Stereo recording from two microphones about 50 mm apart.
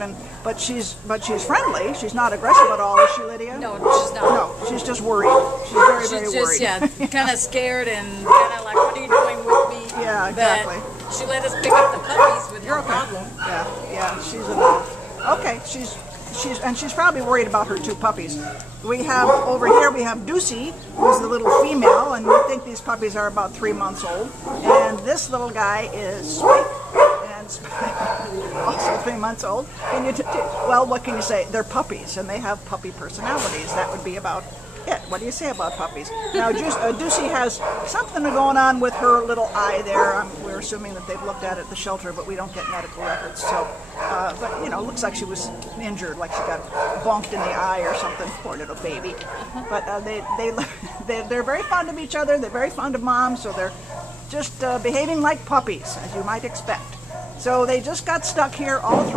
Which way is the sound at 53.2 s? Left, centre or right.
Centre.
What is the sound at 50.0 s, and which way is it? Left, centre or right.
Speech, right.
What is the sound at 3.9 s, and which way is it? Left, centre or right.
A woman's voice, centre.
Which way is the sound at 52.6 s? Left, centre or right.
Centre.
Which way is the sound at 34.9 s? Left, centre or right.
Right.